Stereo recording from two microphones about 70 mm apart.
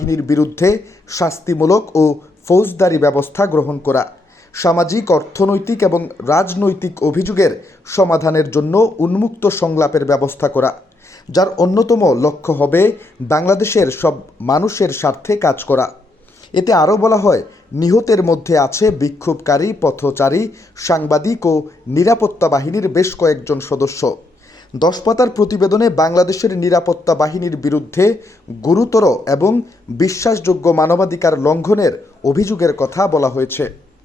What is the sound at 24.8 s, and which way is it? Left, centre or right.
Speech, left.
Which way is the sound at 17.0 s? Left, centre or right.
Left.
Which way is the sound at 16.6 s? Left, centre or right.
Left.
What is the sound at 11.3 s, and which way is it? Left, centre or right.
Speech, left.